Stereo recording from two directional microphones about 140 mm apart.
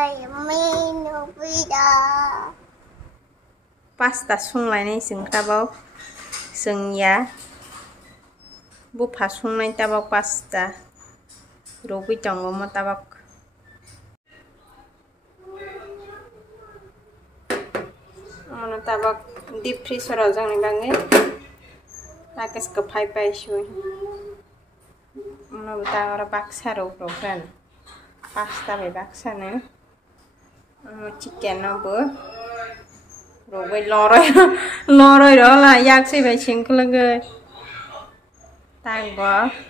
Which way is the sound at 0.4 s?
30° right (ahead or behind).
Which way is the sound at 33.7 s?
Centre (ahead or behind).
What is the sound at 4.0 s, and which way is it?
A woman's voice, 10° right (ahead or behind).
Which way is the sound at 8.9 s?
10° right (ahead or behind).